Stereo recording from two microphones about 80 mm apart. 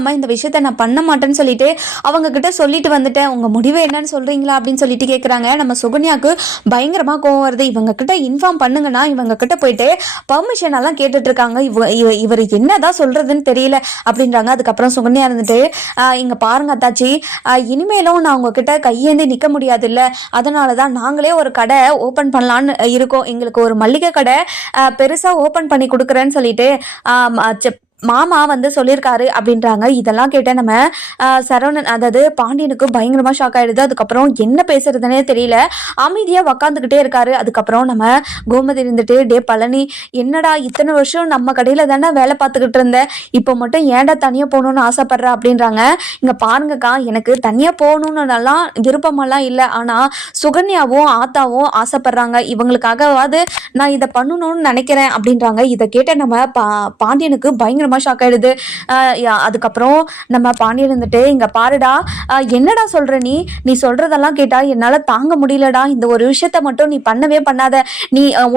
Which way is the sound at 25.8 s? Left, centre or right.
Centre.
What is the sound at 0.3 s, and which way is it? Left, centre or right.
Speech, right.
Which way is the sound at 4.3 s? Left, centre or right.
Right.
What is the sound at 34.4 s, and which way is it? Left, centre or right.
A woman's voice, centre.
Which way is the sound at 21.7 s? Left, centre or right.
Centre.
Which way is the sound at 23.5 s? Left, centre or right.
Right.